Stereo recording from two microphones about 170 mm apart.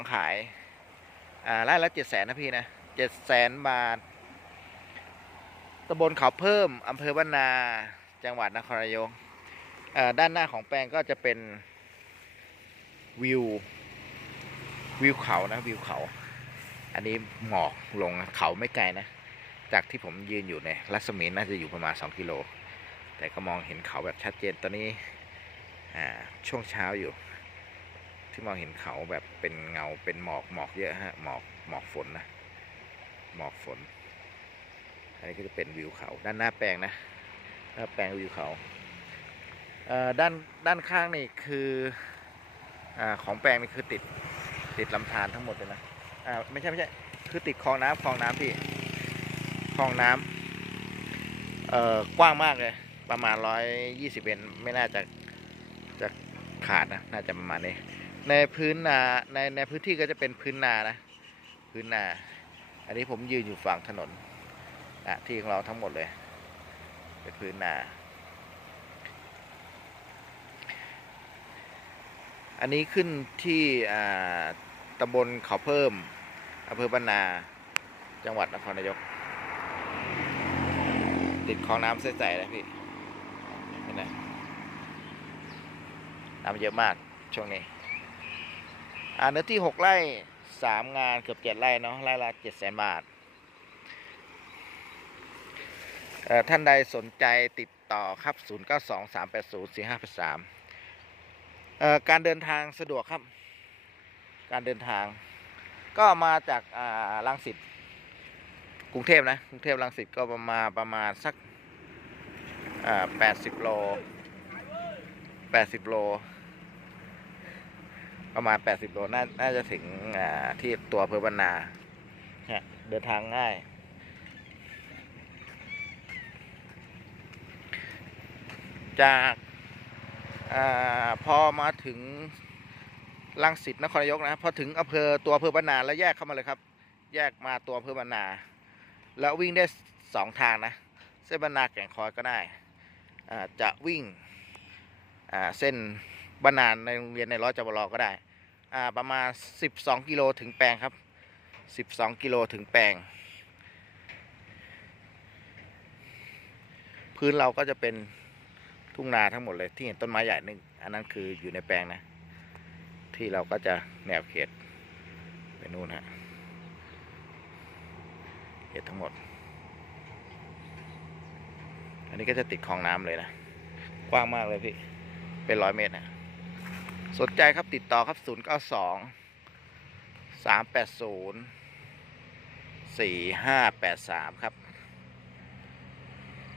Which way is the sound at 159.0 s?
10° right (ahead or behind).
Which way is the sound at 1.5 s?
10° right (ahead or behind).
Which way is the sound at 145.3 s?
20° right (ahead or behind).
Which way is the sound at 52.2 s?
35° right (ahead or behind).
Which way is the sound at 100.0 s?
20° right (ahead or behind).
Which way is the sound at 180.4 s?
20° right (ahead or behind).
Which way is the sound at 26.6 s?
5° right (ahead or behind).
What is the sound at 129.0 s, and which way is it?
Speech, 10° right (ahead or behind).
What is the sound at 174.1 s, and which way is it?
Speech, 35° right (ahead or behind).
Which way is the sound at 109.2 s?
Centre (ahead or behind).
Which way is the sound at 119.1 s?
35° right (ahead or behind).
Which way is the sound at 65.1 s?
20° right (ahead or behind).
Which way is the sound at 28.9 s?
Centre (ahead or behind).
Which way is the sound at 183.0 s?
20° right (ahead or behind).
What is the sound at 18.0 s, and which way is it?
A man's voice, 5° right (ahead or behind).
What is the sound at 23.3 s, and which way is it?
Speech, 5° left (ahead or behind).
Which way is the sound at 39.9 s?
25° right (ahead or behind).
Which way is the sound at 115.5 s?
10° right (ahead or behind).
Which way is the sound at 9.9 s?
Centre (ahead or behind).